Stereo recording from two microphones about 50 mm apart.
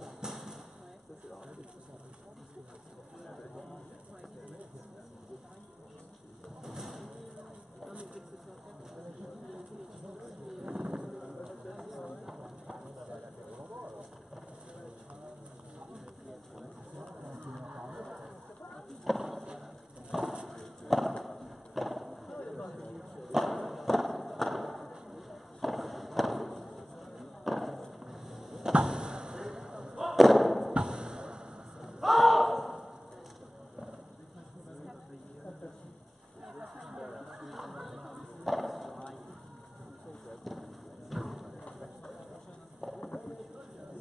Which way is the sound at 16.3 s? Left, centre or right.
Centre.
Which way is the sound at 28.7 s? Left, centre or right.
Centre.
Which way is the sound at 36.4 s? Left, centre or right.
Centre.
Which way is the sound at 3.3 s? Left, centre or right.
Centre.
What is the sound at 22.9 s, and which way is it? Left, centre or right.
Thump, centre.